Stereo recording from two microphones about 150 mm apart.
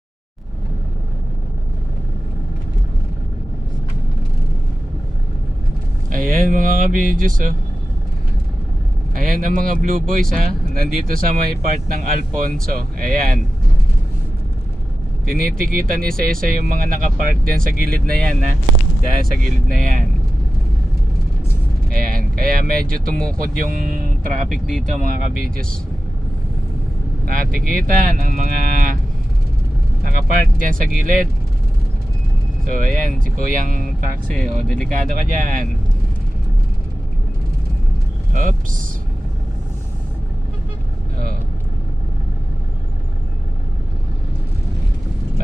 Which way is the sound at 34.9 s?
65° right (ahead or behind).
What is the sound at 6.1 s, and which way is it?
Speech, 65° right (ahead or behind).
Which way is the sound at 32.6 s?
65° right (ahead or behind).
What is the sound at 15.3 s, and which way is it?
Speech, 70° right (ahead or behind).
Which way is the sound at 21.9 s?
70° right (ahead or behind).